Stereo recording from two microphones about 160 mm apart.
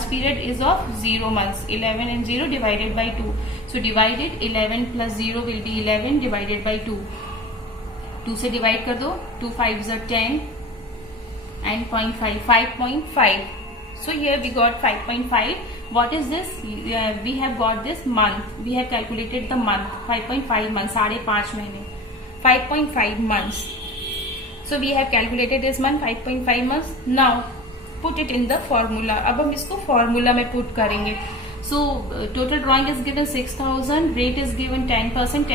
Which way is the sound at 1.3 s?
40° left (ahead or behind).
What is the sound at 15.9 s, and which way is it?
A woman's voice, 30° left (ahead or behind).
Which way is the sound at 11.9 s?
35° left (ahead or behind).